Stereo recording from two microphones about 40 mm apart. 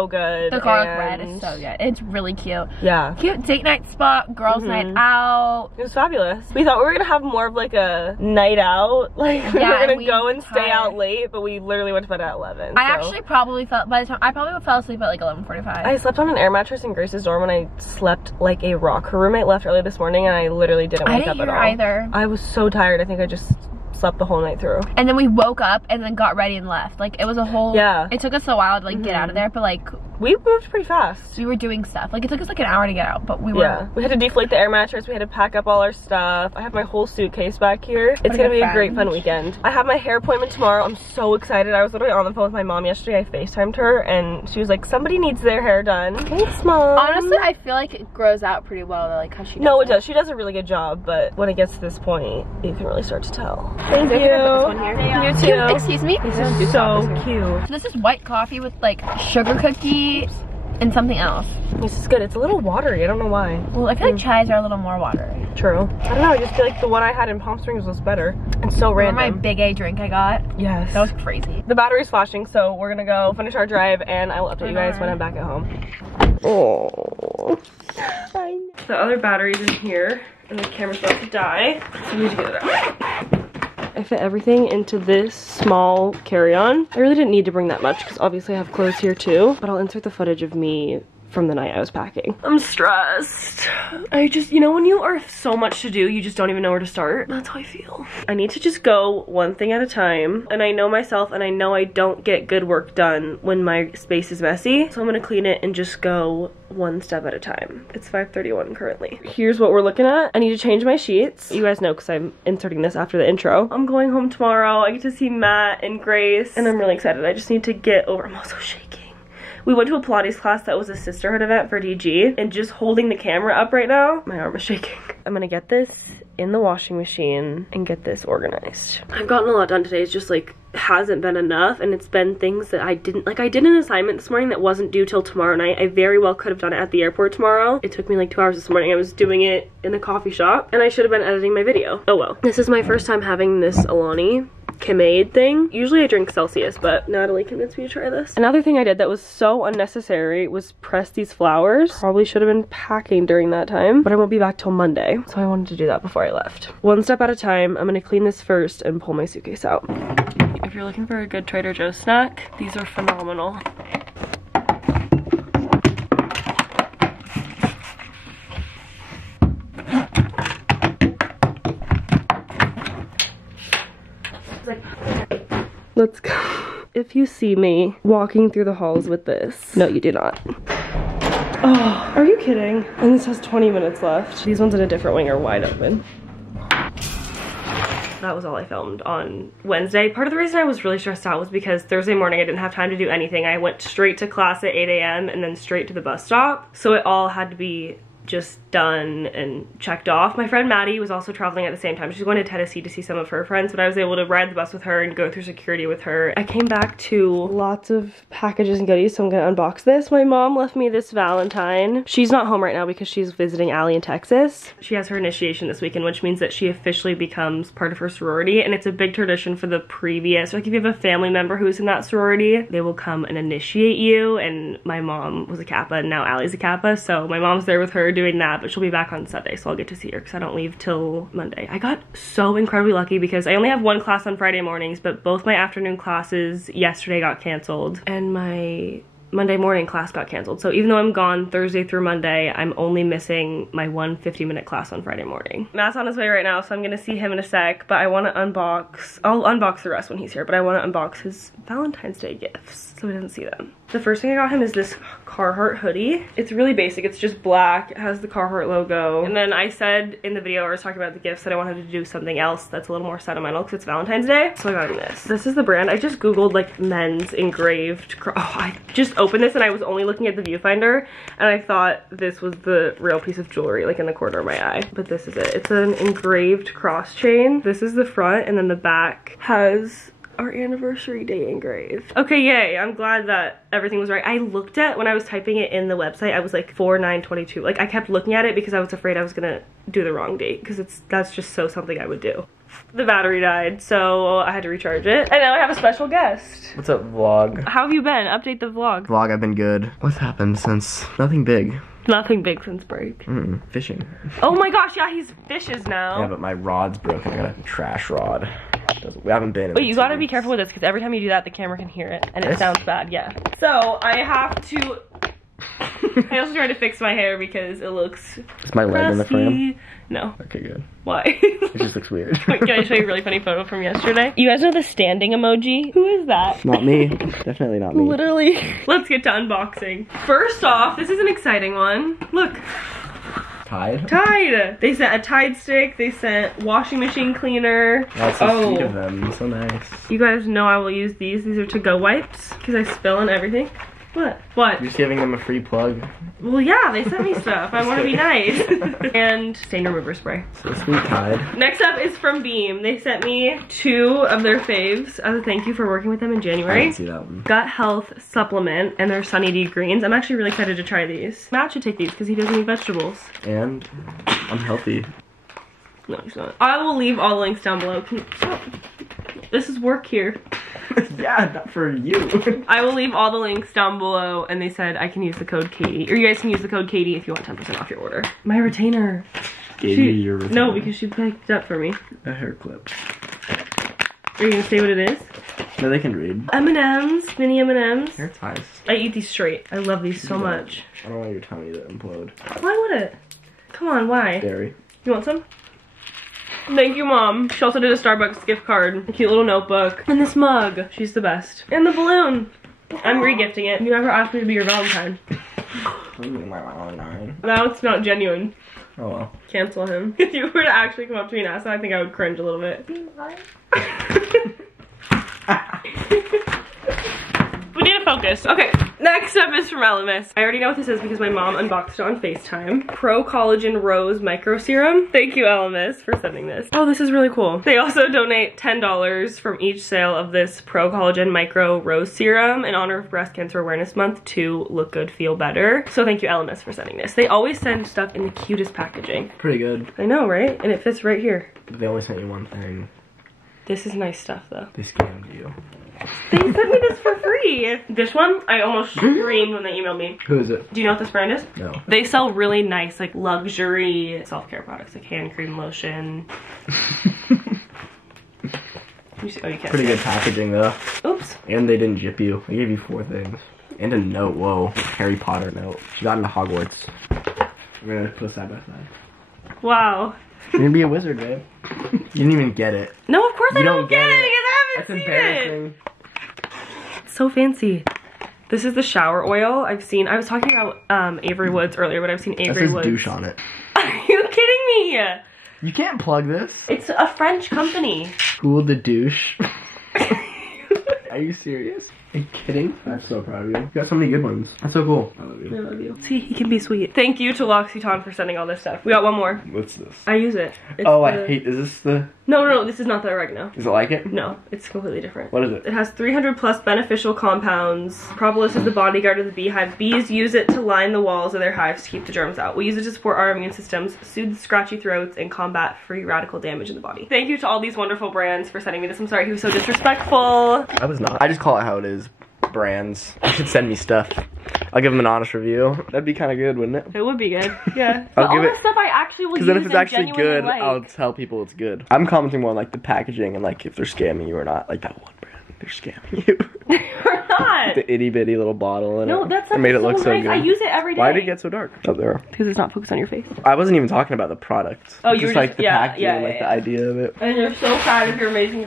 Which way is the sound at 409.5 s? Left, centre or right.
Right.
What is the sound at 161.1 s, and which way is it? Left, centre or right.
Speech, centre.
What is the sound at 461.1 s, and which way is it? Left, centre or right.
Speech, left.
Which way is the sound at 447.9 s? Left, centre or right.
Left.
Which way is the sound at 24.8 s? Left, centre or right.
Right.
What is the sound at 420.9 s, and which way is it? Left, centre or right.
A woman's voice, left.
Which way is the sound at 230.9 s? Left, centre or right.
Centre.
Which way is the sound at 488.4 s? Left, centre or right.
Left.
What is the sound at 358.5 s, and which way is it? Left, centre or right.
Speech, centre.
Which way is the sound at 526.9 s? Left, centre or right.
Left.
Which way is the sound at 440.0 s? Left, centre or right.
Left.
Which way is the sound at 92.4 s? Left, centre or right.
Left.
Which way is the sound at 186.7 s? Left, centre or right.
Right.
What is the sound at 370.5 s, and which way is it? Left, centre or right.
Speech, left.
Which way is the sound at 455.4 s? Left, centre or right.
Left.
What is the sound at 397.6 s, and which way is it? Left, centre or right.
Speech, right.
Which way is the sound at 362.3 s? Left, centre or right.
Right.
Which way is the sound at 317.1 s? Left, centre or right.
Centre.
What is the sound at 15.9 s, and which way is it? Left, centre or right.
A woman's voice, left.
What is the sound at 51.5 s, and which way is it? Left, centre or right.
Speech, left.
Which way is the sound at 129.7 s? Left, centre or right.
Left.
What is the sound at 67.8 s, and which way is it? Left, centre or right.
Speech, left.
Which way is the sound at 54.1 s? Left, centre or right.
Left.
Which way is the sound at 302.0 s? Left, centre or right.
Right.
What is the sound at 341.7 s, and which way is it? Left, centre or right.
Speech, right.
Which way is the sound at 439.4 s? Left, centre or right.
Left.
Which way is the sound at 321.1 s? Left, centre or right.
Left.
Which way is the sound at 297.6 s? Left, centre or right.
Right.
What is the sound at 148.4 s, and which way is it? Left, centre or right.
Speech, centre.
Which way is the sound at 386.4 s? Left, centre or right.
Right.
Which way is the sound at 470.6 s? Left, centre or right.
Left.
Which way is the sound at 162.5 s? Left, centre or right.
Right.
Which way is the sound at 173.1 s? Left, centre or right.
Right.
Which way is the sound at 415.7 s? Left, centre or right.
Left.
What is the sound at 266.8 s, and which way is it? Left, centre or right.
A woman's voice, centre.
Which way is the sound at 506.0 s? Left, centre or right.
Left.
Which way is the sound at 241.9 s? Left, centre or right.
Centre.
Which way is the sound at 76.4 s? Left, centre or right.
Centre.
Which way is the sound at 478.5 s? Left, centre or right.
Centre.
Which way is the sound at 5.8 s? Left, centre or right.
Left.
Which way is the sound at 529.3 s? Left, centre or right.
Left.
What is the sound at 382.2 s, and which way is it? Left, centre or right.
Speech, left.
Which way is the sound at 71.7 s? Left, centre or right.
Left.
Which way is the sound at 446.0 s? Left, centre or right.
Left.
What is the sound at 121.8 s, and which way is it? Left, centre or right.
Speech, left.